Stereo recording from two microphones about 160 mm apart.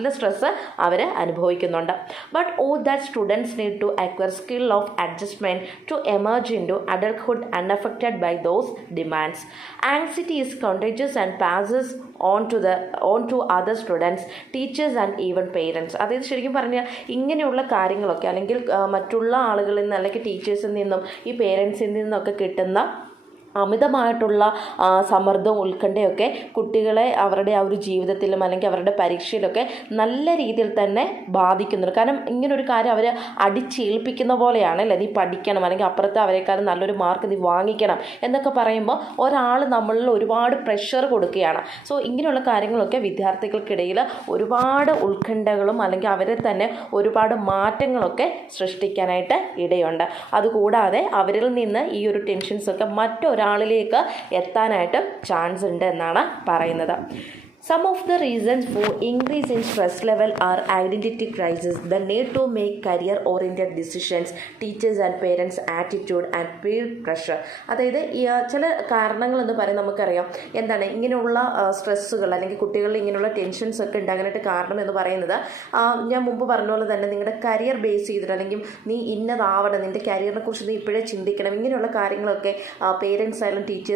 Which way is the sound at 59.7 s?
15° right (ahead or behind).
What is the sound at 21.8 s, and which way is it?
A woman's voice, 5° left (ahead or behind).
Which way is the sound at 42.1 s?
5° left (ahead or behind).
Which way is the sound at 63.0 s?
15° right (ahead or behind).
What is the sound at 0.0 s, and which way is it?
A woman's voice, centre (ahead or behind).